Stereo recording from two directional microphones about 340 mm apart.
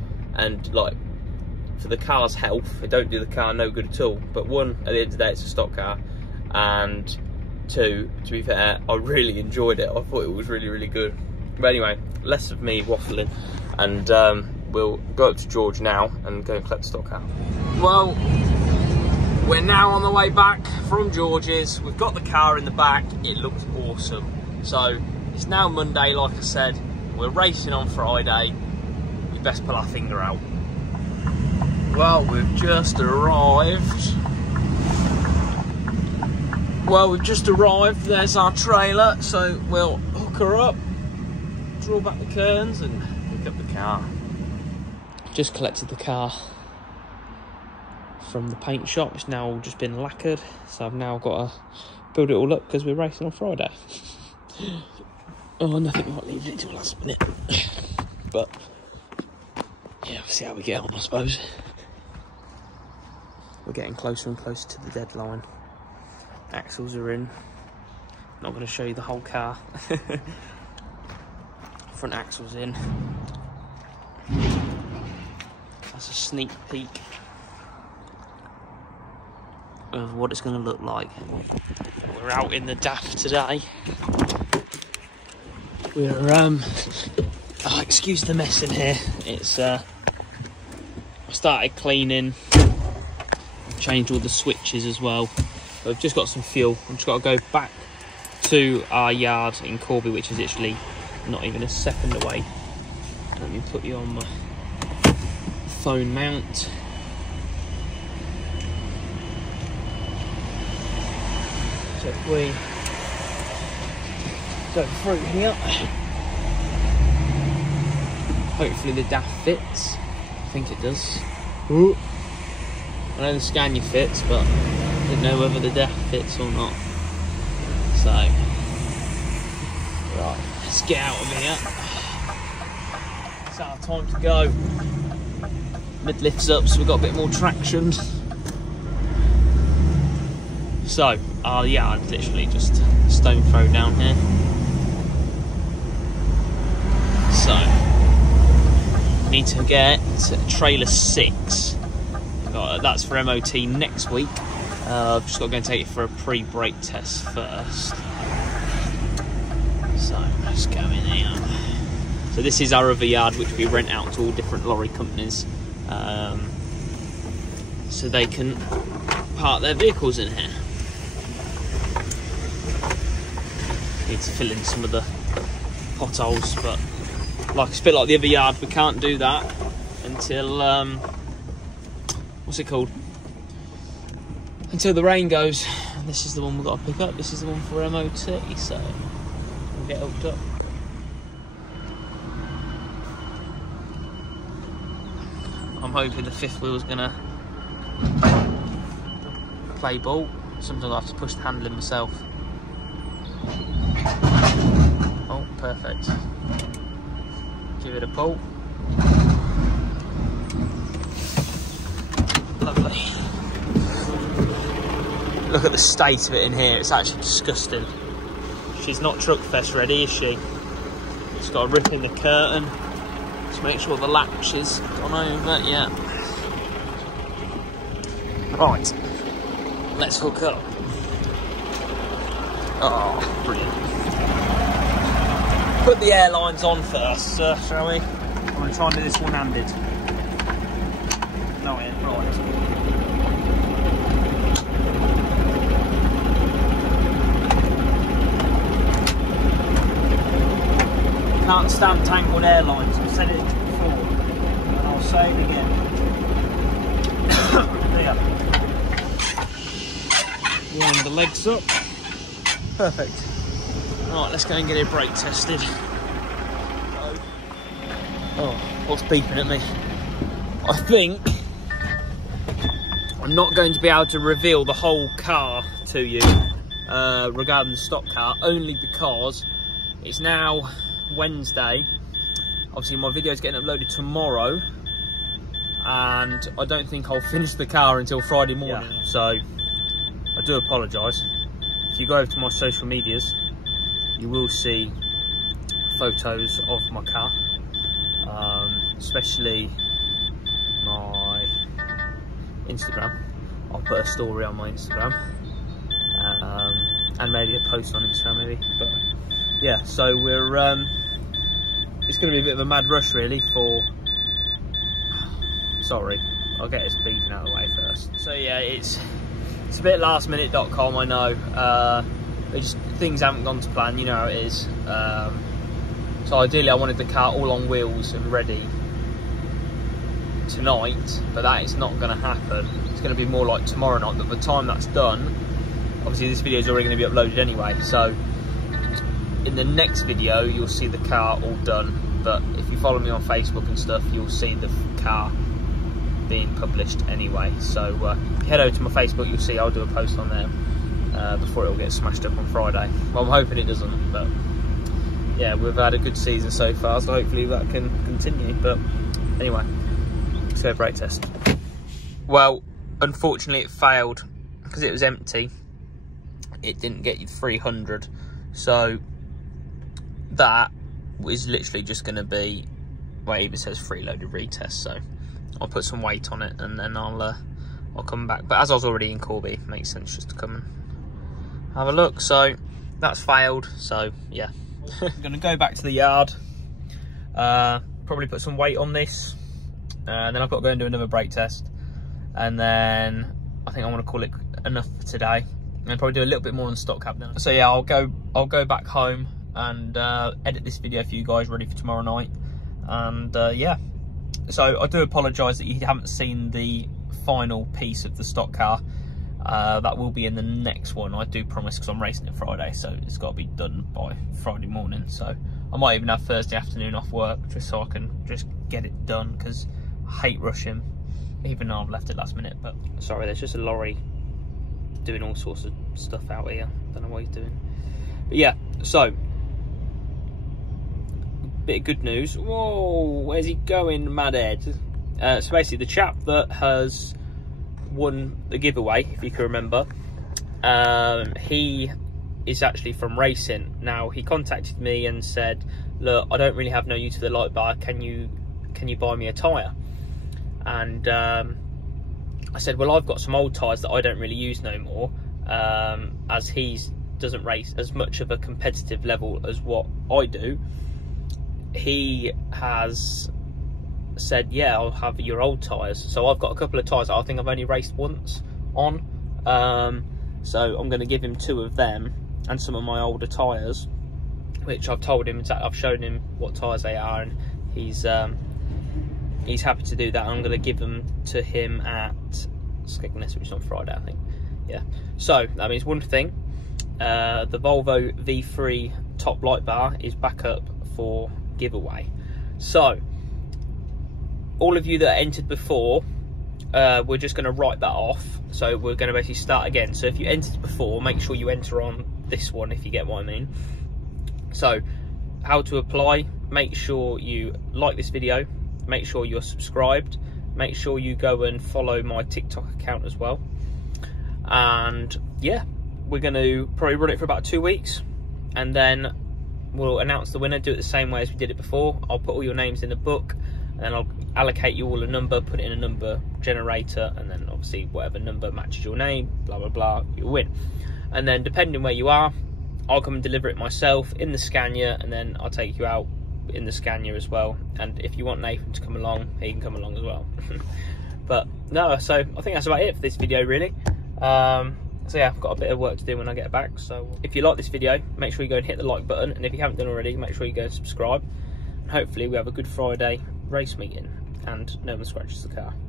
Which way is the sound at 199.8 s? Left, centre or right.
Centre.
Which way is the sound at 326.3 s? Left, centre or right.
Centre.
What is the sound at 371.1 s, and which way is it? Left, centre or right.
Speech, centre.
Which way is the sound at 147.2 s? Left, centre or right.
Centre.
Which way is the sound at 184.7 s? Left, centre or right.
Centre.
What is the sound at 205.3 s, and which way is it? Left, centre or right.
Vehicle, centre.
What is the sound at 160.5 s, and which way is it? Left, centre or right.
Speech, centre.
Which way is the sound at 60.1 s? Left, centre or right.
Centre.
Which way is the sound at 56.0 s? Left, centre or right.
Centre.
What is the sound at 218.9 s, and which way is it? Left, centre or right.
Speech, left.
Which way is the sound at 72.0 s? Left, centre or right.
Centre.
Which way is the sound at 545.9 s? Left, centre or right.
Centre.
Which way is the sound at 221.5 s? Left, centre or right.
Centre.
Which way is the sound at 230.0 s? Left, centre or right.
Centre.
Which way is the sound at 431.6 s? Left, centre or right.
Centre.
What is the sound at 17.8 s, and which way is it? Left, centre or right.
Speech, centre.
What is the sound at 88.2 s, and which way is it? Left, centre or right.
Speech, centre.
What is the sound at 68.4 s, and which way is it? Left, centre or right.
Speech, centre.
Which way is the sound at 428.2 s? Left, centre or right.
Centre.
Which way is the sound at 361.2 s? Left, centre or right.
Right.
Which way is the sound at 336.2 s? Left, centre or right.
Centre.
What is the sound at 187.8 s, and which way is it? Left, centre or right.
Speech, centre.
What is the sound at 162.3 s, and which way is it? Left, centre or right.
Speech, centre.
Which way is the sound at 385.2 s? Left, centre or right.
Centre.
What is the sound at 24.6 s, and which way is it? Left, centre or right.
Speech, centre.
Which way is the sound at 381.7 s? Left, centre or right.
Centre.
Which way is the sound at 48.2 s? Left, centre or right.
Centre.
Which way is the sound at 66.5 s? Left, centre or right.
Centre.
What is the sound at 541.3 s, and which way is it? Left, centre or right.
Speech, centre.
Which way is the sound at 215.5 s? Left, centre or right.
Centre.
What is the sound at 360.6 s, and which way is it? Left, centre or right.
Speech, centre.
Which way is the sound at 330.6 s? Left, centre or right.
Centre.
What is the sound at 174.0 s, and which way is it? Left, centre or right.
Speech, centre.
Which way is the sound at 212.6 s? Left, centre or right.
Centre.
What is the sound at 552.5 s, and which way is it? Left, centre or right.
Speech, centre.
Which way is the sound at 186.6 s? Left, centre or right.
Centre.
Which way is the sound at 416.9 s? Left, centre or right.
Centre.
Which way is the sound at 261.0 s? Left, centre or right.
Centre.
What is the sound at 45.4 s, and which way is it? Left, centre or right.
Speech, centre.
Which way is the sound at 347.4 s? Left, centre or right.
Centre.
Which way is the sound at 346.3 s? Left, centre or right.
Centre.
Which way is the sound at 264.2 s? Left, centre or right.
Centre.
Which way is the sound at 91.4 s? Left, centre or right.
Centre.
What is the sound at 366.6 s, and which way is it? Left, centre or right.
Speech, centre.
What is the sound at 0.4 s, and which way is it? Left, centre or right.
Speech, centre.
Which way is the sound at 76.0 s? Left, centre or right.
Centre.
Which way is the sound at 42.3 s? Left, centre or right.
Centre.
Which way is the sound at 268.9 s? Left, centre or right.
Centre.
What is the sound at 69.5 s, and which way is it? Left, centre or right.
Speech, centre.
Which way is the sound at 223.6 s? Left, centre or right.
Left.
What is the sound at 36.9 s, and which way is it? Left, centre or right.
Speech, centre.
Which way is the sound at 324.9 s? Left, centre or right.
Centre.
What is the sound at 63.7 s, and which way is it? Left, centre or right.
Speech, centre.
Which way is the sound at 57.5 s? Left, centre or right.
Centre.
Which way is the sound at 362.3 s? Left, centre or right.
Centre.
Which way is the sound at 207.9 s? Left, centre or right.
Centre.